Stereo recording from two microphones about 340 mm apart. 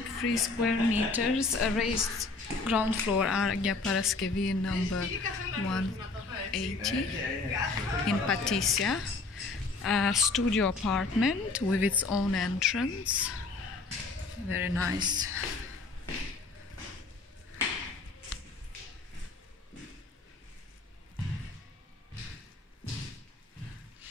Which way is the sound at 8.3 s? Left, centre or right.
Centre.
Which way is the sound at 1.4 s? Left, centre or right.
Centre.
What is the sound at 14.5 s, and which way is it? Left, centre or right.
A woman's voice, centre.